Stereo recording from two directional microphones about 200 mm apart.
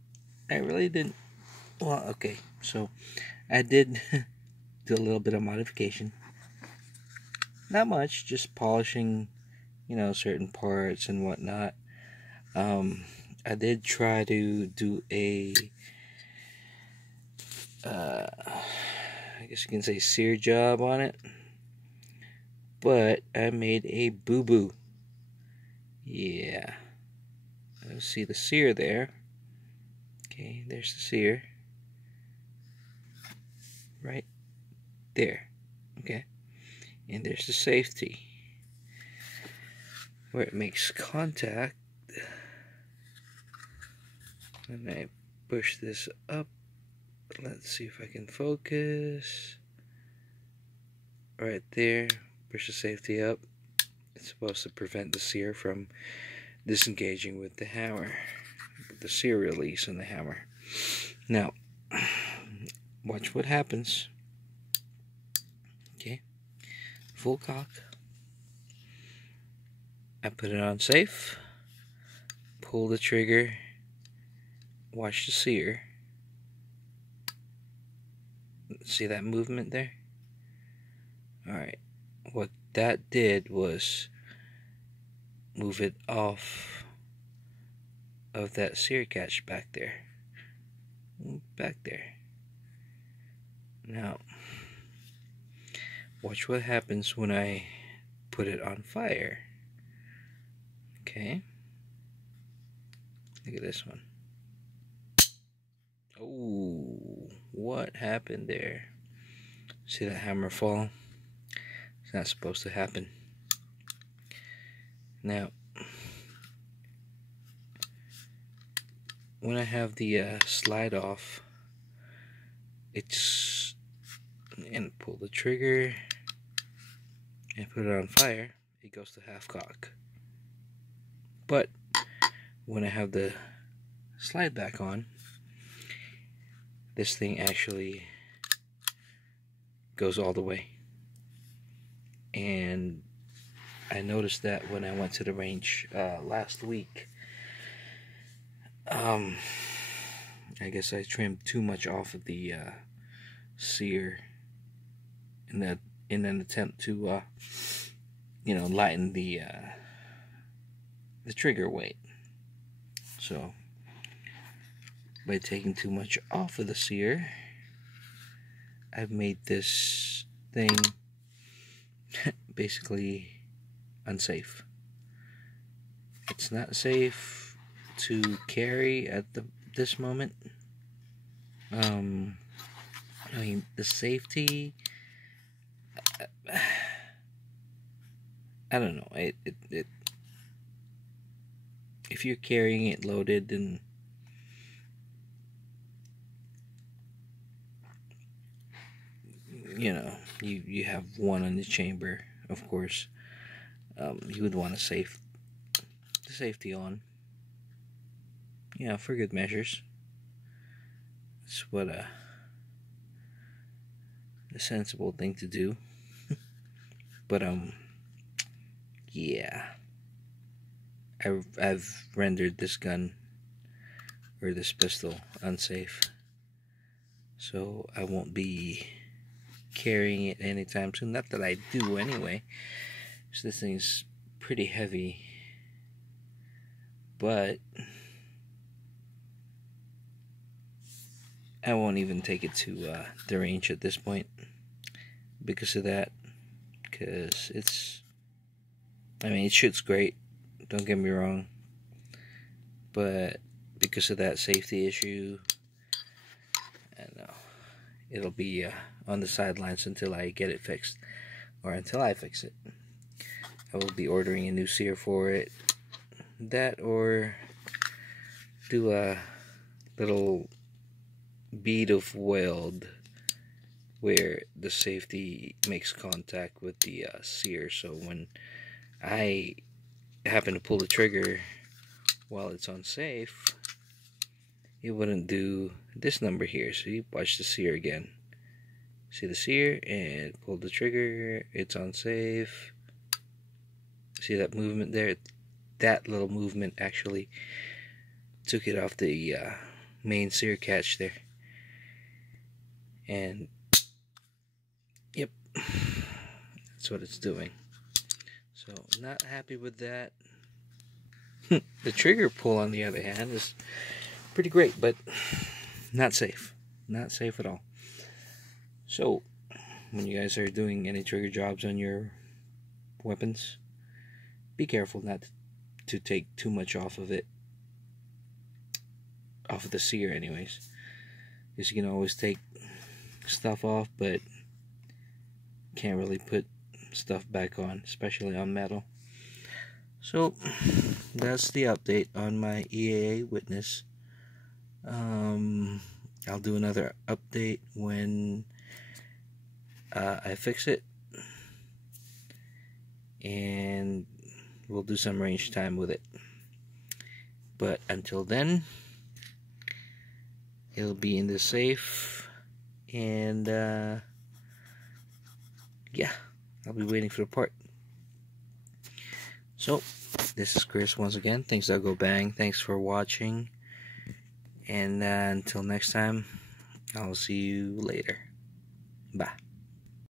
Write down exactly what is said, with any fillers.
I really didn't, well, okay, so I did do a little bit of modification. Not much, just polishing, you know, certain parts and whatnot. Um, I did try to do a, uh, I guess you can say sear job on it, but I made a boo-boo. Yeah, I see the sear there. Okay, there's the sear. Right there. Okay, and there's the safety where it makes contact. And I push this up. Let's see if I can focus. Right there. Push the safety up. It's supposed to prevent the sear from disengaging with the hammer. The sear release on the hammer. Now, watch what happens. Okay. Full cock. I put it on safe. Pull the trigger. Watch the sear. See that movement there? Alright. What that did was move it off of that sear catch back there. Back there. Now, watch what happens when I put it on fire. Okay. Look at this one. Oh, what happened there? See that hammer fall? It's not supposed to happen. Now, when I have the uh, slide off, it's and pull the trigger and put it on fire, it goes to half cock. But when I have the slide back on, this thing actually goes all the way. And I noticed that when I went to the range uh, last week. Um, I guess I trimmed too much off of the uh, sear in that in an attempt to, uh, you know, lighten the uh, the trigger weight. So by taking too much off of the sear, I've made this thing basically unsafe. It's not safe to carry at the this moment. Um, I mean, the safety, I don't know. It, it, it if you're carrying it loaded, then you know, you, you have one on the chamber, of course. Um, you would want a safe, the safety on. yeah, for good measures. That's what a, a sensible thing to do. But um, yeah, I've I've rendered this gun or this pistol unsafe, so I won't be carrying it anytime soon. Not that I do anyway, so this thing's pretty heavy, but I won't even take it to uh, the range at this point because of that, because it's, I mean, it shoots great, don't get me wrong, but because of that safety issue, I don't know, it'll be uh, on the sidelines until I get it fixed, or until I fix it. I will be ordering a new sear for it, that, or do a little bead of weld where the safety makes contact with the uh, sear, so when I happen to pull the trigger while it's unsafe, it wouldn't do this number here. So you watch the sear again, see the sear, and pull the trigger, it's unsafe. See that movement there? That little movement actually took it off the uh, main sear catch there. And yep, that's what it's doing. So not happy with that. The trigger pull, on the other hand, is pretty great, but not safe. Not safe at all. So when you guys are doing any trigger jobs on your weapons, be careful not to take too much off of it, off of the sear anyways, because you can always take stuff off, but can't really put stuff back on, especially on metal. So that's the update on my E A A Witness. um, I'll do another update when uh, I fix it, and we'll do some range time with it. But until then, it'll be in the safe, and uh, yeah, I'll be waiting for the part. So this is Chris once again. Thanks, Doggo Bang. Thanks for watching, and uh, until next time, I'll see you later. Bye.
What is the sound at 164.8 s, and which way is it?
Speech, centre (ahead or behind).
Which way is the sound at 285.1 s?
Centre (ahead or behind).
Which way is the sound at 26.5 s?
5° right (ahead or behind).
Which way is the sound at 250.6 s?
5° right (ahead or behind).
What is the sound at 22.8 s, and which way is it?
Speech, 5° right (ahead or behind).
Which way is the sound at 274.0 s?
Centre (ahead or behind).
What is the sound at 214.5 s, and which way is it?
Speech, centre (ahead or behind).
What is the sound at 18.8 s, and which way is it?
Speech, 10° right (ahead or behind).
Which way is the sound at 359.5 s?
15° left (ahead or behind).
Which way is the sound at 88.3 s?
Centre (ahead or behind).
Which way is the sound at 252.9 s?
Centre (ahead or behind).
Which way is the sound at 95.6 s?
Centre (ahead or behind).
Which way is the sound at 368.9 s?
5° left (ahead or behind).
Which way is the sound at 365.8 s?
5° left (ahead or behind).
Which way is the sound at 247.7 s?
Centre (ahead or behind).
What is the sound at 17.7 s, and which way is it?
Burping, 40° right (ahead or behind).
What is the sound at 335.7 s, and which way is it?
Speech, 5° left (ahead or behind).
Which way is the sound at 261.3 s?
10° left (ahead or behind).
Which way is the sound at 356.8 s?
5° left (ahead or behind).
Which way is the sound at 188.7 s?
Centre (ahead or behind).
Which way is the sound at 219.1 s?
Centre (ahead or behind).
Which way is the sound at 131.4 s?
Centre (ahead or behind).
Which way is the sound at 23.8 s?
5° right (ahead or behind).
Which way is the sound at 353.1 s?
10° left (ahead or behind).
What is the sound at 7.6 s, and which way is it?
Speech, 10° left (ahead or behind).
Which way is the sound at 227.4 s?
Centre (ahead or behind).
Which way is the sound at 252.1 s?
Centre (ahead or behind).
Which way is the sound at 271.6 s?
Centre (ahead or behind).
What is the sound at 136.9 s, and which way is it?
Speech, 5° left (ahead or behind).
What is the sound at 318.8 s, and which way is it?
Speech, 10° left (ahead or behind).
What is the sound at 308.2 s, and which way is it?
Clicking, 5° left (ahead or behind).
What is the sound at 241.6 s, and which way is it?
Speech, centre (ahead or behind).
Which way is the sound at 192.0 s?
Centre (ahead or behind).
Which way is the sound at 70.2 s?
Centre (ahead or behind).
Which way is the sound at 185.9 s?
Centre (ahead or behind).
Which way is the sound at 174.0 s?
5° left (ahead or behind).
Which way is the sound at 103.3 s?
Centre (ahead or behind).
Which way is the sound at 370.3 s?
15° left (ahead or behind).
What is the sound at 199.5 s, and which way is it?
Speech, centre (ahead or behind).